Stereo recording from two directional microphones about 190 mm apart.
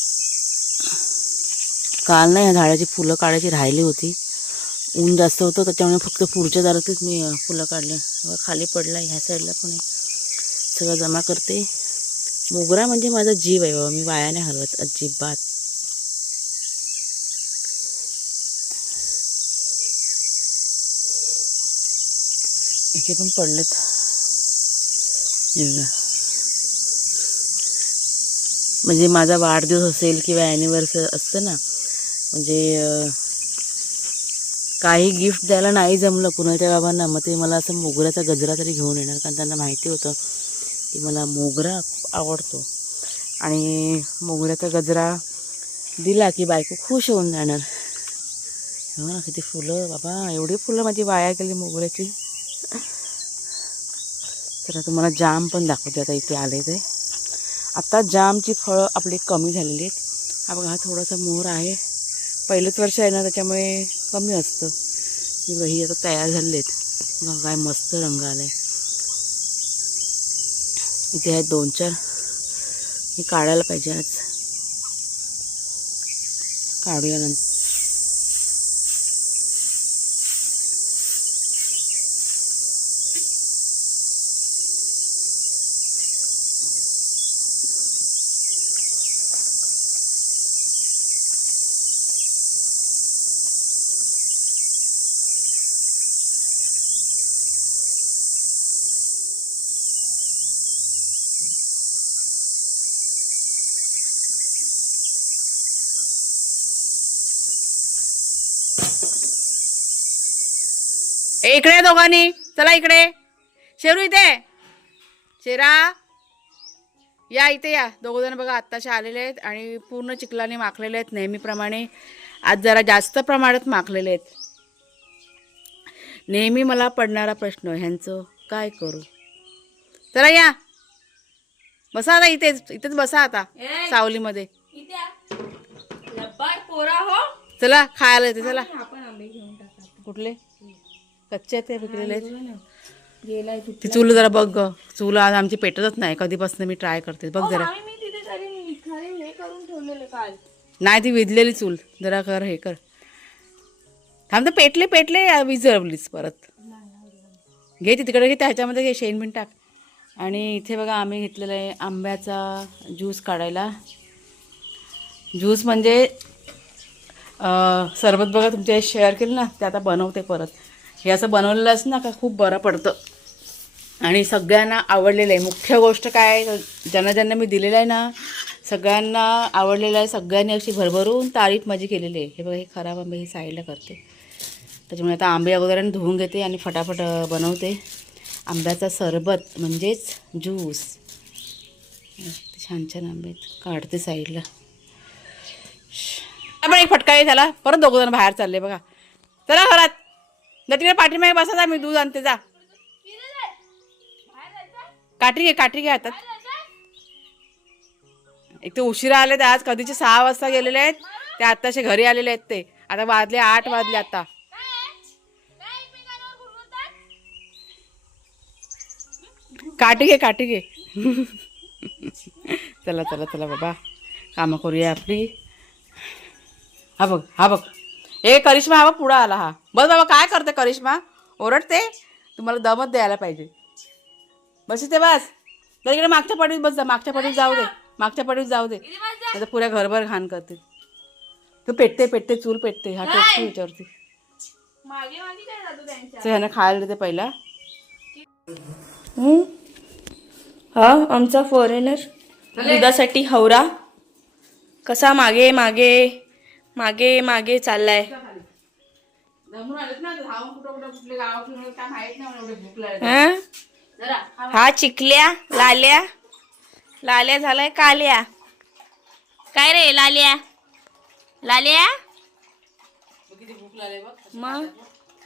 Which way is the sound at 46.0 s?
5° left (ahead or behind).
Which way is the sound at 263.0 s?
Centre (ahead or behind).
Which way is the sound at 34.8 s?
5° left (ahead or behind).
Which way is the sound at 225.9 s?
Centre (ahead or behind).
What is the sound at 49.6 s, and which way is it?
Cricket, 5° left (ahead or behind).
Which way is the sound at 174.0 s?
10° left (ahead or behind).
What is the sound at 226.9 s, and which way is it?
Speech, 10° left (ahead or behind).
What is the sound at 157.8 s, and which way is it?
A man's voice, 5° left (ahead or behind).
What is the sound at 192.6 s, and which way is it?
Speech, 5° left (ahead or behind).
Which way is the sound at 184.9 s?
5° left (ahead or behind).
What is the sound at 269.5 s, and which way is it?
A woman's voice, centre (ahead or behind).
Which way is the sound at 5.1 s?
15° left (ahead or behind).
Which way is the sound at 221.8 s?
5° left (ahead or behind).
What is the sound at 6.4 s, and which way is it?
Speech, 15° left (ahead or behind).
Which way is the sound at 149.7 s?
Centre (ahead or behind).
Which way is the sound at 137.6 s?
Centre (ahead or behind).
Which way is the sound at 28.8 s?
10° left (ahead or behind).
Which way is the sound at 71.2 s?
5° left (ahead or behind).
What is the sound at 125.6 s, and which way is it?
Speech, 5° left (ahead or behind).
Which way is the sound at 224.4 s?
5° right (ahead or behind).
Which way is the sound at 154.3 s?
10° left (ahead or behind).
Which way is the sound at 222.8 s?
5° right (ahead or behind).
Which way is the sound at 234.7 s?
20° left (ahead or behind).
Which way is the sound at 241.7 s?
10° left (ahead or behind).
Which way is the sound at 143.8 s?
5° left (ahead or behind).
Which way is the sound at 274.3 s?
5° right (ahead or behind).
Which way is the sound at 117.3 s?
Centre (ahead or behind).